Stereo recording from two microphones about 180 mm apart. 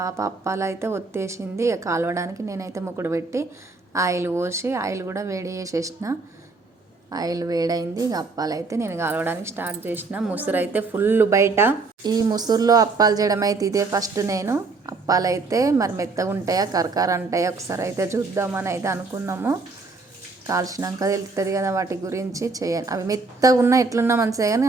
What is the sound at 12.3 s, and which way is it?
A woman's voice, 20° right (ahead or behind).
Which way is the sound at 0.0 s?
15° right (ahead or behind).